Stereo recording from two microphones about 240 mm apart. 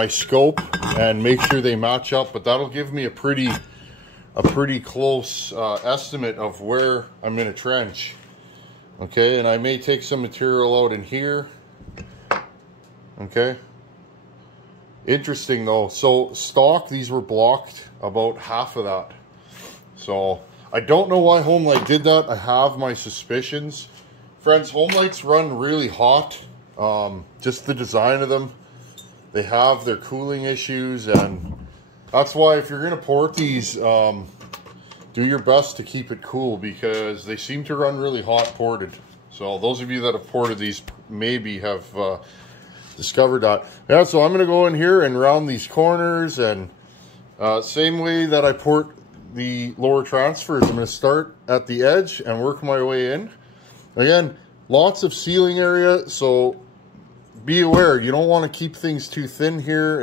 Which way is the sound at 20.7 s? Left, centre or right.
Centre.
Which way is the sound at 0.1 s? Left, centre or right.
Right.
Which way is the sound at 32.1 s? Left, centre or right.
Centre.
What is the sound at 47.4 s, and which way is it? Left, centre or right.
Speech, centre.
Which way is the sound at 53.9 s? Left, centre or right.
Centre.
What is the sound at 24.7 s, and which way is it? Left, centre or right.
Speech, right.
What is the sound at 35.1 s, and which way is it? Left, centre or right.
Speech, right.